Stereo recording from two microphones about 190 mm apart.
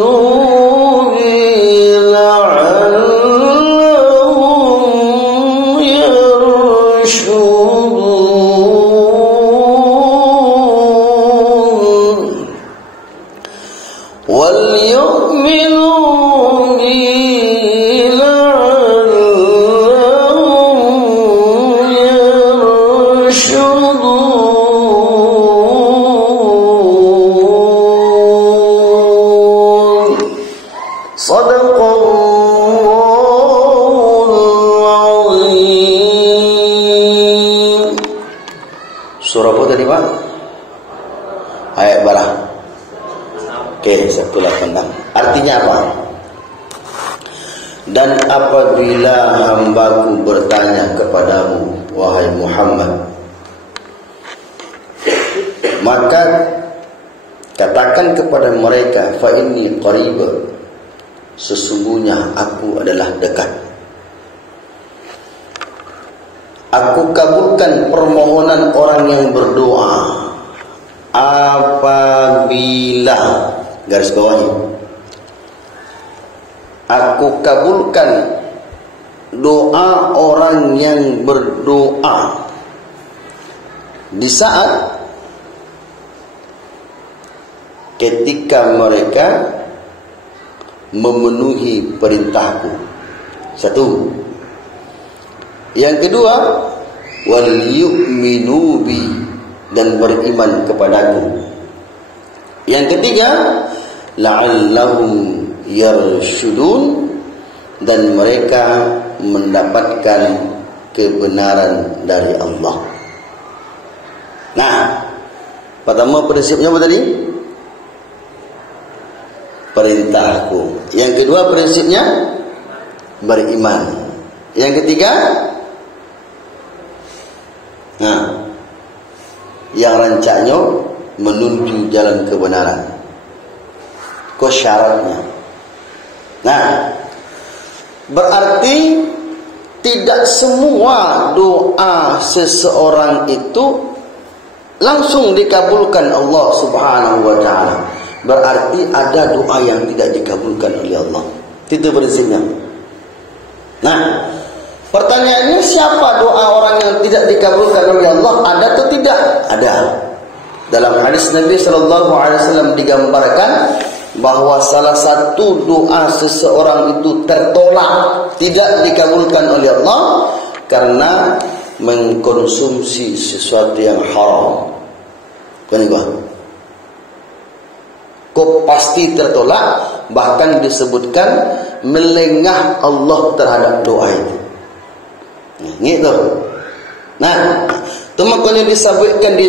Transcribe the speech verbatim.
وليؤمنوا بي لعلهم يرشدون. صدق الله العظيم. Surah apa tadi Pak? Ayat berapa? Oke, satu delapan enam. Artinya apa? Dan apabila hambaku bertanya kepadamu, wahai Muhammad, maka katakan kepada mereka, fa inni qarib, sesungguhnya aku adalah dekat. Aku kabulkan permohonan orang yang berdoa apabila, garis bawahi, aku kabulkan doa orang yang berdoa di saat ketika mereka memenuhi perintahku. Satu. Yang kedua, wal yu'minu bi, dan beriman kepadaku. Yang ketiga, la'allahum yarshudun, dan mereka mendapatkan kebenaran dari Allah. Nah, pertama prinsipnya apa tadi? Perintahku. Yang kedua prinsipnya beriman. Yang ketiga, nah, yang rancaknya menuju jalan kebenaran. Kok syaratnya? Nah, berarti tidak semua doa seseorang itu langsung dikabulkan Allah Subhanahu wa ta'ala. Berarti ada doa yang tidak dikabulkan oleh Allah. Itu prinsipnya. Nah, pertanyaannya, siapa doa orang yang tidak dikabulkan oleh Allah? Ada atau tidak? Ada. Dalam hadis Nabi Sallallahu Alaihi Wasallam digambarkan bahwa salah satu doa seseorang itu tertolak, tidak dikabulkan oleh Allah karena mengkonsumsi sesuatu yang haram. Kan itu? Kok pasti tertolak? Bahkan disebutkan melengah Allah terhadap doa itu. Gitu. Nah, itu makanya disebutkan di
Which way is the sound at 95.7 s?
30° left (ahead or behind).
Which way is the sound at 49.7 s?
30° left (ahead or behind).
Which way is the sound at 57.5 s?
30° left (ahead or behind).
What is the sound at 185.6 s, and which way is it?
A man's voice, 30° left (ahead or behind).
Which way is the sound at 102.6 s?
30° left (ahead or behind).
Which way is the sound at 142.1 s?
30° left (ahead or behind).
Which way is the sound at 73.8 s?
35° left (ahead or behind).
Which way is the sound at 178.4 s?
30° left (ahead or behind).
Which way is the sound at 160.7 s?
30° left (ahead or behind).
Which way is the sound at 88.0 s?
30° left (ahead or behind).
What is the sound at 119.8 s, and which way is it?
A man's voice, 30° left (ahead or behind).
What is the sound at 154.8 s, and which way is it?
A man's voice, 35° left (ahead or behind).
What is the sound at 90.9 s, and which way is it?
A man's voice, 30° left (ahead or behind).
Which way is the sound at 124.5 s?
30° left (ahead or behind).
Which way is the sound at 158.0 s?
30° left (ahead or behind).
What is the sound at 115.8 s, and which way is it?
A man's voice, 30° left (ahead or behind).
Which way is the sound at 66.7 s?
25° left (ahead or behind).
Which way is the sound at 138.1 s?
35° left (ahead or behind).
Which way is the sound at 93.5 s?
30° left (ahead or behind).